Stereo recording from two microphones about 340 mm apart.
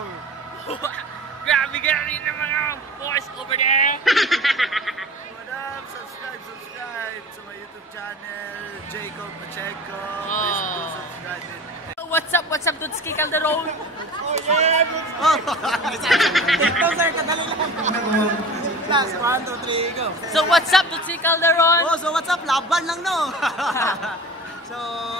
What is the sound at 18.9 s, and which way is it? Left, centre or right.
Speech, centre.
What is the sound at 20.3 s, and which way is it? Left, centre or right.
A man's voice, centre.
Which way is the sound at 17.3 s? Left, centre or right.
Centre.